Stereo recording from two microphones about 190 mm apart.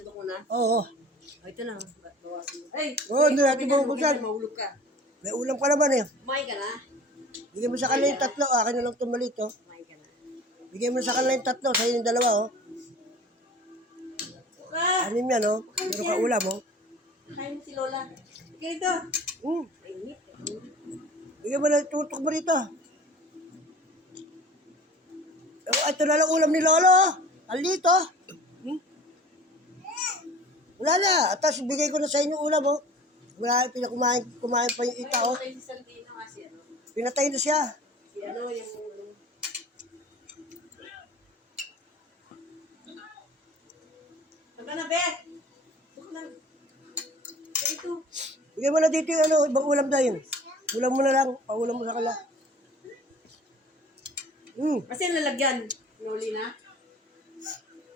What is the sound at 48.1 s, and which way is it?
A man's voice, 35° right (ahead or behind).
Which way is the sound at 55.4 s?
40° right (ahead or behind).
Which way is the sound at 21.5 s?
40° right (ahead or behind).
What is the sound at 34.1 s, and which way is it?
Speech, 70° right (ahead or behind).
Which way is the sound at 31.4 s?
65° right (ahead or behind).